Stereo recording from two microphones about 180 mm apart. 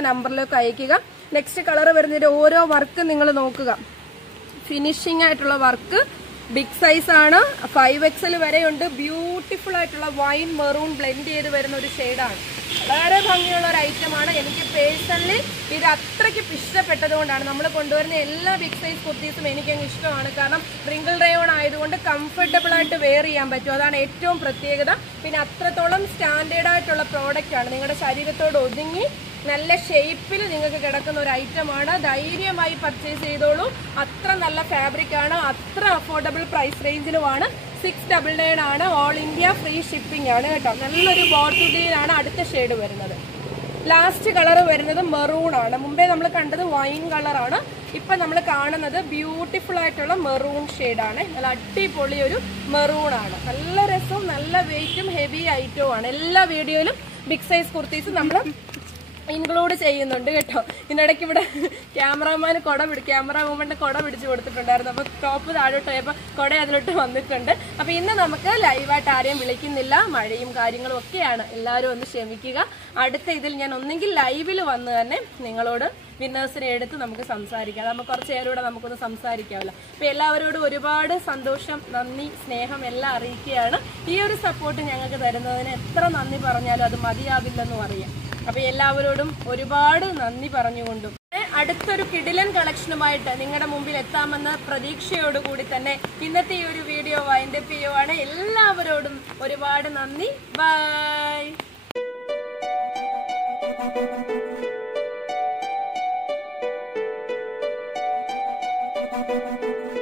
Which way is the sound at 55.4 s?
30° left (ahead or behind).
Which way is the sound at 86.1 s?
25° left (ahead or behind).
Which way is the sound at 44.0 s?
35° left (ahead or behind).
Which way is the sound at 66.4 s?
25° left (ahead or behind).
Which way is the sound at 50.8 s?
30° left (ahead or behind).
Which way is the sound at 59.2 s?
25° left (ahead or behind).